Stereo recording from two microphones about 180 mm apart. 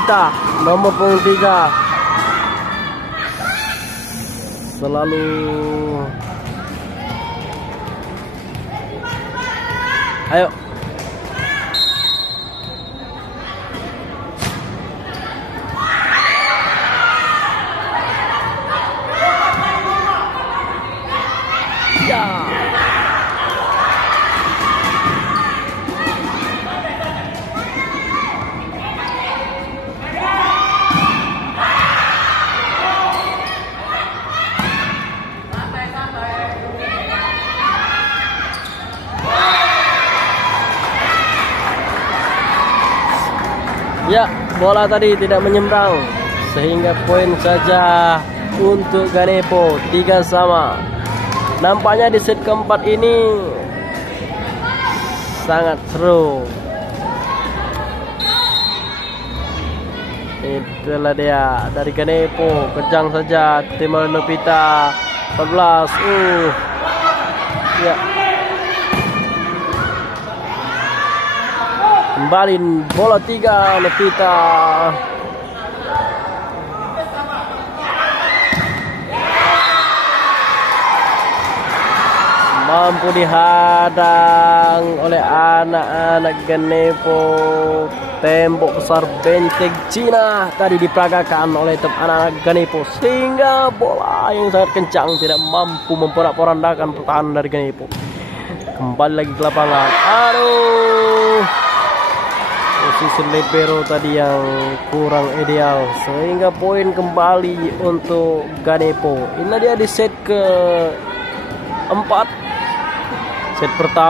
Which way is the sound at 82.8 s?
10° left (ahead or behind).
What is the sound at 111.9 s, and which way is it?
A man's voice, 5° right (ahead or behind).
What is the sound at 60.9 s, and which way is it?
Speech, 10° left (ahead or behind).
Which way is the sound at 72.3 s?
10° left (ahead or behind).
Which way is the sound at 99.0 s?
5° left (ahead or behind).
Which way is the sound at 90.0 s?
15° right (ahead or behind).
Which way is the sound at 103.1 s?
10° left (ahead or behind).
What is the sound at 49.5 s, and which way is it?
Speech, 20° left (ahead or behind).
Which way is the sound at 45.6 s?
15° left (ahead or behind).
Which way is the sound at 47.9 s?
Centre (ahead or behind).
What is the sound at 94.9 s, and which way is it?
A man's voice, centre (ahead or behind).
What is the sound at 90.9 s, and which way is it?
Speech, 5° left (ahead or behind).